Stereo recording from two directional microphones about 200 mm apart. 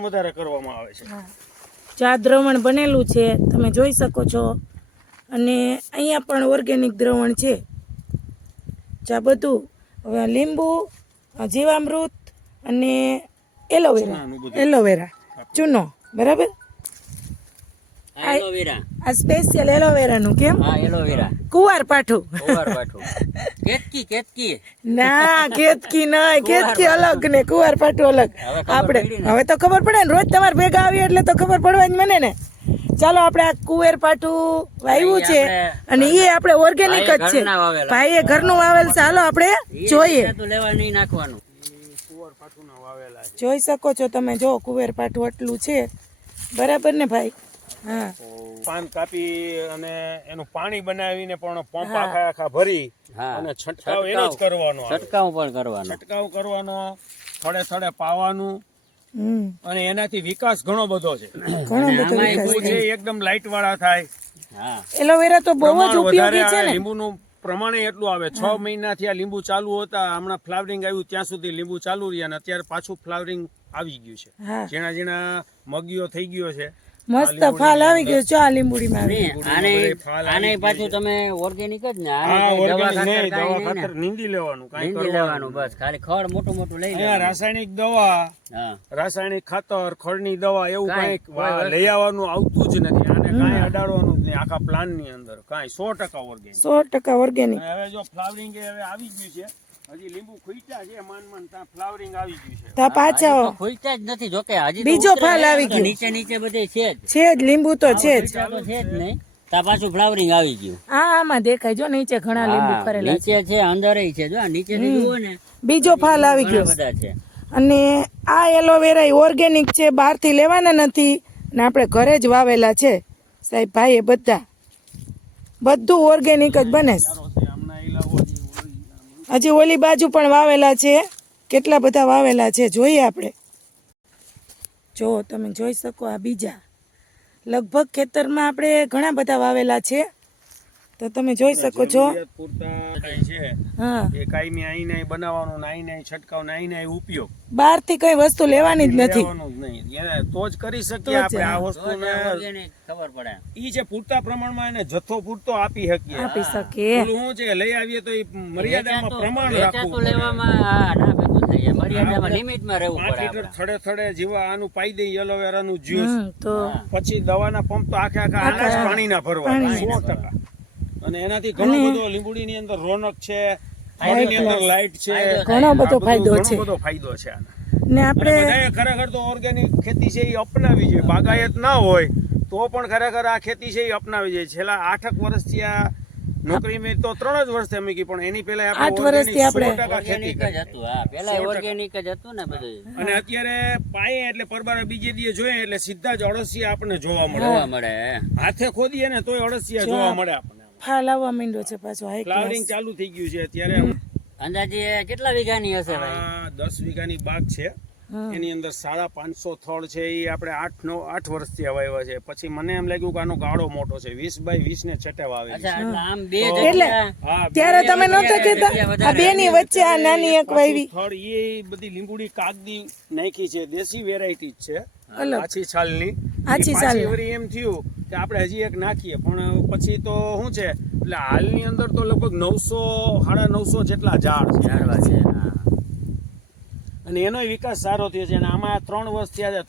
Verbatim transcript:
વધારે કરવામાં આવે છે. ચા દ્રવણ બનેલું છે તમે જોઈ શકો છો અને અહીંયા પણ ઓર્ગેનિક દ્રવણ છે. ચા બધું હવે લીંબુ જીવામૃત અને એલોવેરા એલોવેરા ચૂનો બરાબર. આ સ્પેશિયલ એલોવેરાનું કેમ? હા એલોવેરા કુવાર પાઠું કુવાર પાઠું કેતકી કેતકી ના કેતકી નહીં કેતકી અલગ ને કુવાર પાઠું અલગ. આપણે હવે તો ખબર પડે ને રોજ તમારે ભેગા આવીએ એટલે તો ખબર પડવાની મને ને. ચાલો આપણે આ કુવેર પાઠું વાવ્યું છે અને એ આપણે ઓર્ગેનિક જ છે ભાઈએ ઘરનું વાવેલ છે. હાલો આપણે જોઈએ. જોઈ શકો છો તમે જો કુવેર પાઠું આટલું છે બરાબર ને ભાઈ. હા પાન કાપી અને એનું પાણી બનાવીને પણ પંપ આખા આખા ભરી અને છંટકાવ એનો જ કરવાનો છંટકાવ પણ કરવાનો છંટકાવ કરવાનો થોડે થોડે પાવાનું અને એનાથી વિકાસ ઘણો બધો છે. ઘણો બધો વિકાસ છે એકદમ લાઈટ વાળા થાય. હા એલોવેરા તો બહુ જ ઉપયોગી છે ને. લીંબુનું પ્રમાણ એટલું આવે છ મહિનાથી આ લીંબુ ચાલુ હતા હમણાં ફ્લાવરિંગ આવ્યું ત્યાં સુધી લીંબુ ચાલુ રહ્યા અને અત્યારે પાછું ફ્લાવરિંગ આવી ગયું છે. ઝીણા ઝીણા મગીઓ થઈ ગયો છે મસ્ત ફાલ આવી ગયો છે આ લીંબુડીમાં. આને આને પાછું તમે ઓર્ગેનિક જ ને આને દવા ખાતર નીંદી લેવાનું કાઈ કરવાનું બસ ખાલી ખડ મોટું મોટું લઈ લેવાનું. રાસાયણિક દવા હા રાસાયણિક ખાતર ખડની દવા એવું કાઈ લઈ આવવાનું આવતું જ નથી. આને કાઈ અડાડવાનું જ નહીં આખા પ્લાન ની અંદર કાઈ સો ટકા ઓર્ગેનિક સો ટકા ઓર્ગેનિક. હવે જો ફ્લાવરિંગ હવે આવી ગયું છે હજી લીંબુ ખુઈટા છે માન માન તા ફ્લાવરિંગ આવી ગયું છે. તા પાછા ખુઈટા જ નથી જોકે હજી બીજો ફાલ આવી ગયો નીચે નીચે બધે છે જ છે જ લીંબુ તો છે જ છે જ નહીં તા પાછું ફ્લાવરિંગ આવી ગયું. હા આમાં દેખાય જો નીચે ઘણા લીંબુ કરેલા નીચે છે અંદરય છે જો નીચે થી જુઓ ને બીજો ફાલ આવી ગયો બધા છે. અને આ એલોવેરા ઓર્ગેનિક છે બહાર થી લેવાના નથી ને આપણે ઘરે જ વાવેલા છે સાહેબ ભાઈ. બધા બધું ઓર્ગેનિક જ બને. હજી ઓલી બાજુ પણ વાવેલા છે કેટલા બધા વાવેલા છે જોઈએ આપણે. જો તમે જોઈ શકો આ બીજા લગભગ ખેતરમાં આપણે ઘણા બધા વાવેલા છે તો તમે જોઈ શકો છો. હા એ કાયમી આઈને બનાવવાનો નાઈને છટકાવ નાઈને ઉપયોગ બહાર થી કઈ વસ્તુ લેવાની જ નથી તો જ કરી શકીએ આપણે આ વસ્તુને ખબર પડે. ઈ જે પૂરતા પ્રમાણમાં એને જથ્થો પૂરતો આપી શકીએ આપી શકીએ. શું છે લઈ આવીએ તો એ મર્યાદામાં પ્રમાણ રાખવું લેવામાં હા ના ભેગું થઈ મર્યાદામાં લિમિટમાં રહેવું પડે. પાંચ લીટર થડે થડે જીવા આનું પાઈ દઈ એલોવેરાનું જ્યુસ તો પછી દવાના પંપ તો આખે આખા આના જ પાણીના ભરવા સો ટકા. અને એનાથી ઘણો બધો લીંબુડીની અંદર રોનક છે થોડીની અંદર લાઈટ છે ઘણો બધો ફાયદો છે બધો ફાયદો છે આનો. ને આપણે બધાએ ખરેખર તો ઓર્ગેનિક ખેતી છે એ અપનાવી જોઈએ. બાગાયત ના હોય તો પણ ખરેખર આ ખેતી છે એ અપનાવી જોઈએ. છેલ્લા આઠક વર્ષથી આ નોકરી મેં તો ત્રણ જ વર્ષથી અમે કી પણ એની પહેલા આપણે આઠ વર્ષથી આપણે ઓર્ગેનિક જ હતું. હા પહેલા ઓર્ગેનિક જ હતું ને બધું. અને અત્યારે પાયે એટલે પરબારા બીજે દીએ જોઈએ એટલે સીધા જ અળસિયા આપણને જોવા મળે મળે હાથે ખોદીએ ને તોય અળસિયા જોવા મળે આપણને. ફાલ આવવા માંડ્યો છે પાછો હાઈ ક્લાસ ફ્લાવરિંગ ચાલુ થઈ ગયું છે અત્યારે. અંદાજે કેટલા વીઘાની હશે ભાઈ? દસ વીઘાની બાગ છે એની અંદર સાડા પાંચસો થડ છે એ આપણે આઠ નવ આઠ વર્ષથી વાવ્યા છે. પછી મને એમ લાગ્યું કે આનો ગાળો મોટો છે વીસ બાય વીસ ને છટે વાવે છે. આમ બે એટલે ત્યારે તમે નહોતા કહેતા આ બે ની વચ્ચે આ નાની એક વાવી થડ એ બધી લીંબુડી કાગદી નાખી છે દેશી વેરાયટી જ છે આછી છાલની. આછી છાલ એમ થયું કે આપણે હજી એક નાખીએ પણ પછી તો શું છે એટલે હાલની અંદર તો લગભગ નવસો સાડા નવસો જેટલા ઝાડ ઝાડવા છે અને એનો વિકાસ સારો થયો છે. અને આમાં ત્રણ વર્ષ થયા છે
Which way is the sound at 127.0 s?
20° right (ahead or behind).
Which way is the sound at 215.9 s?
40° left (ahead or behind).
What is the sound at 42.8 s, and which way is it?
Speech, centre (ahead or behind).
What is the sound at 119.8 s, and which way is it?
Speech, 5° left (ahead or behind).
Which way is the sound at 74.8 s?
10° right (ahead or behind).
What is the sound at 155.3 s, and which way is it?
Speech, 10° right (ahead or behind).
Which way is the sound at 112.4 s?
10° right (ahead or behind).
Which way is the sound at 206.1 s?
60° right (ahead or behind).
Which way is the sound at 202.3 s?
35° right (ahead or behind).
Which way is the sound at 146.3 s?
55° left (ahead or behind).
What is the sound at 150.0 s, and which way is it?
Speech, 10° left (ahead or behind).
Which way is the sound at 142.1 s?
45° right (ahead or behind).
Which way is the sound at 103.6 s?
20° right (ahead or behind).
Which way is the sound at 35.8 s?
Centre (ahead or behind).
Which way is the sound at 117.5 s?
10° left (ahead or behind).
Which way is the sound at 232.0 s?
20° left (ahead or behind).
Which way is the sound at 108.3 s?
35° right (ahead or behind).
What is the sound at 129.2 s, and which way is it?
Speech, 5° left (ahead or behind).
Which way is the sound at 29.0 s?
15° left (ahead or behind).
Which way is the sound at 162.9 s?
50° right (ahead or behind).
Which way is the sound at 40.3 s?
40° right (ahead or behind).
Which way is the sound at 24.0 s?
55° left (ahead or behind).